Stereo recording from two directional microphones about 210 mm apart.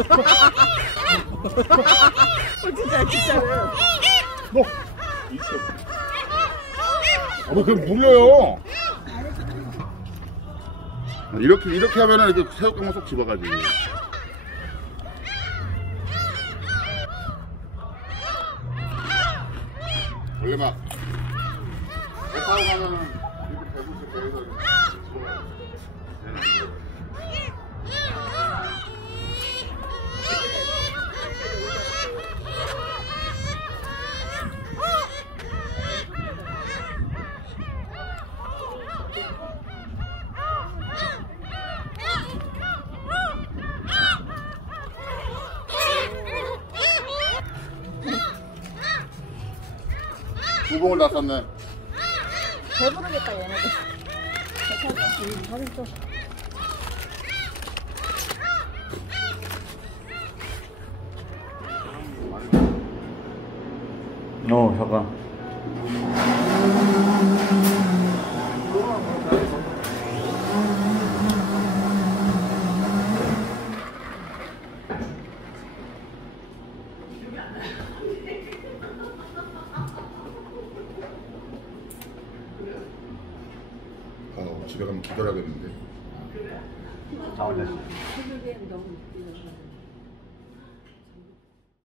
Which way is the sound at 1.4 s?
45° left (ahead or behind).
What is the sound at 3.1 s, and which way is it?
Speech, 30° right (ahead or behind).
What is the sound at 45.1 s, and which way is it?
Honk, 10° left (ahead or behind).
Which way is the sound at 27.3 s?
50° left (ahead or behind).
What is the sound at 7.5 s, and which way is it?
Speech, 30° right (ahead or behind).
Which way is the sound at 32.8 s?
45° left (ahead or behind).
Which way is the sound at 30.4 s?
55° left (ahead or behind).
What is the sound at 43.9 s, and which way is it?
Crow, 5° right (ahead or behind).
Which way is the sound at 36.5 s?
55° left (ahead or behind).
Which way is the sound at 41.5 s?
5° left (ahead or behind).